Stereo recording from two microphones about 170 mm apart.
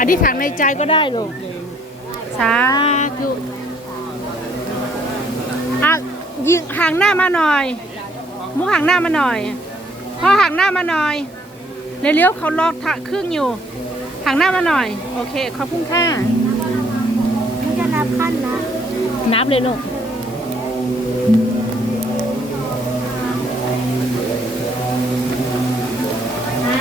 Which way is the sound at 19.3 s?
35° left (ahead or behind).